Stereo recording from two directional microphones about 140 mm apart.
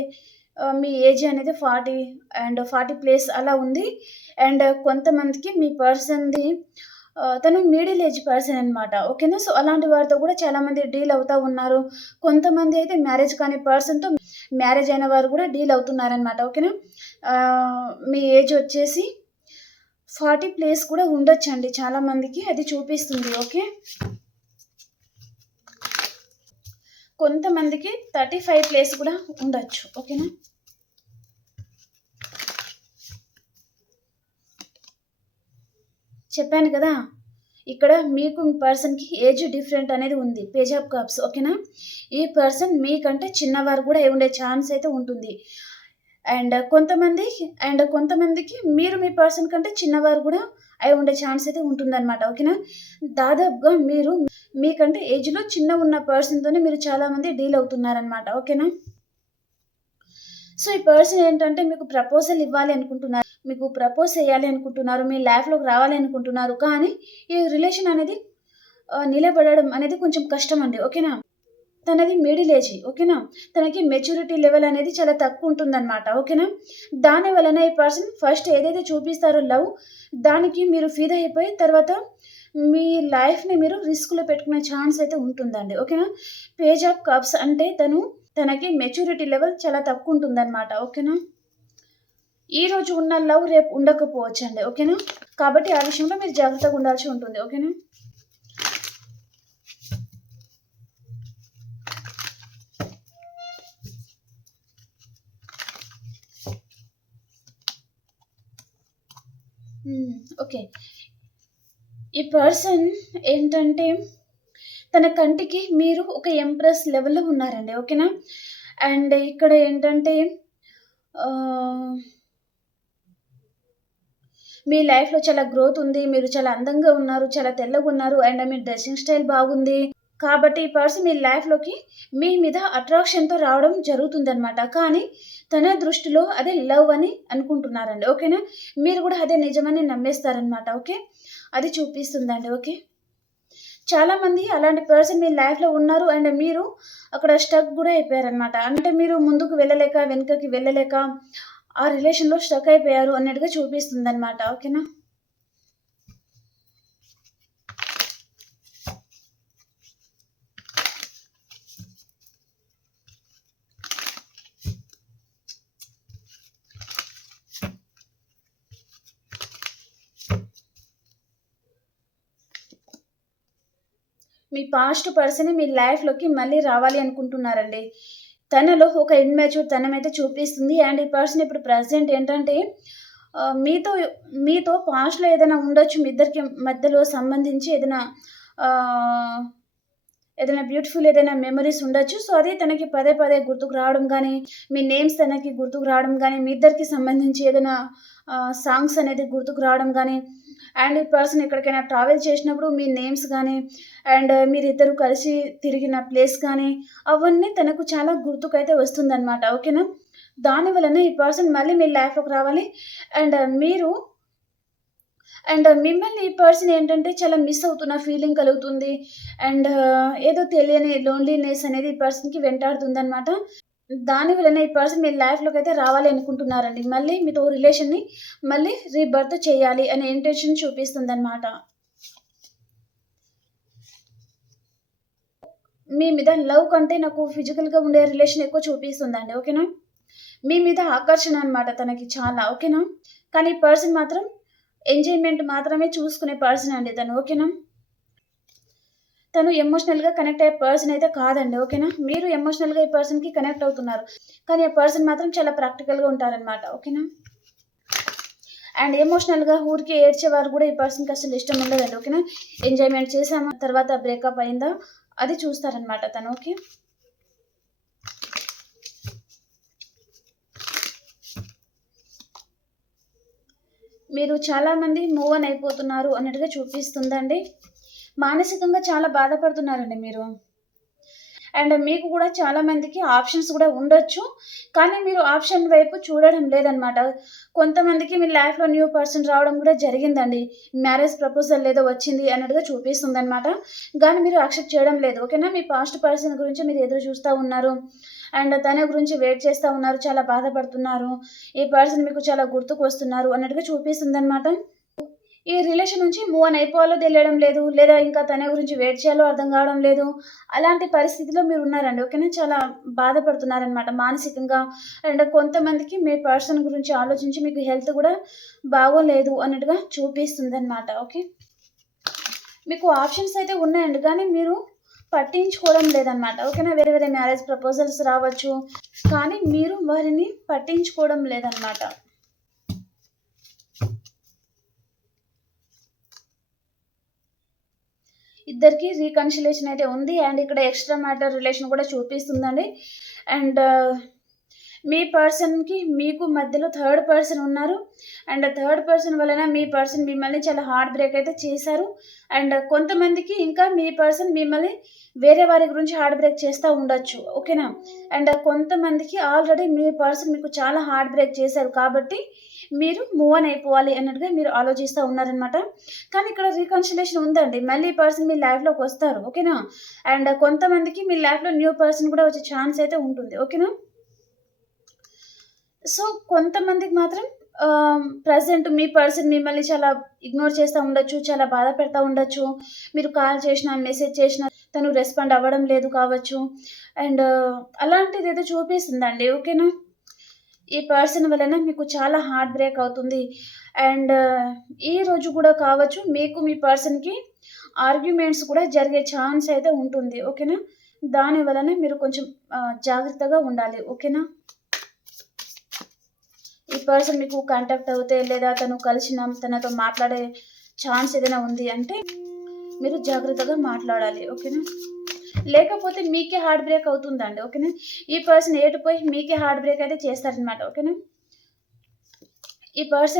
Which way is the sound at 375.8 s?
20° right (ahead or behind).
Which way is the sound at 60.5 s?
30° right (ahead or behind).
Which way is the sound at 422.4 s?
20° right (ahead or behind).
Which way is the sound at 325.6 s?
10° right (ahead or behind).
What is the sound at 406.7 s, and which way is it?
A woman's voice, 20° right (ahead or behind).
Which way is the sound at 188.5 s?
20° right (ahead or behind).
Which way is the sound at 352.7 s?
20° right (ahead or behind).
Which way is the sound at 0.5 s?
25° right (ahead or behind).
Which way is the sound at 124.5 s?
25° right (ahead or behind).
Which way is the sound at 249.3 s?
30° right (ahead or behind).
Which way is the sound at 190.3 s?
20° right (ahead or behind).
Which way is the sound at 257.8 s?
15° right (ahead or behind).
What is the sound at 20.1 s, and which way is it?
A woman's voice, 20° right (ahead or behind).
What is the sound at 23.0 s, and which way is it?
Speech, 15° right (ahead or behind).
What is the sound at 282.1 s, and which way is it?
A woman's voice, 25° right (ahead or behind).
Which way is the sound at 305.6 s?
25° right (ahead or behind).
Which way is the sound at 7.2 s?
20° right (ahead or behind).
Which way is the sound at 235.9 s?
25° right (ahead or behind).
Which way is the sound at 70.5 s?
20° right (ahead or behind).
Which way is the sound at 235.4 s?
Centre (ahead or behind).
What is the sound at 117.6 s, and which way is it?
A woman's voice, 25° right (ahead or behind).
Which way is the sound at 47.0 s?
20° right (ahead or behind).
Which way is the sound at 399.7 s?
20° right (ahead or behind).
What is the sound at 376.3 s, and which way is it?
A woman's voice, 20° right (ahead or behind).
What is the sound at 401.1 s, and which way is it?
A woman's voice, 25° right (ahead or behind).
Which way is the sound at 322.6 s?
25° right (ahead or behind).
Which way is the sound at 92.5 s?
25° right (ahead or behind).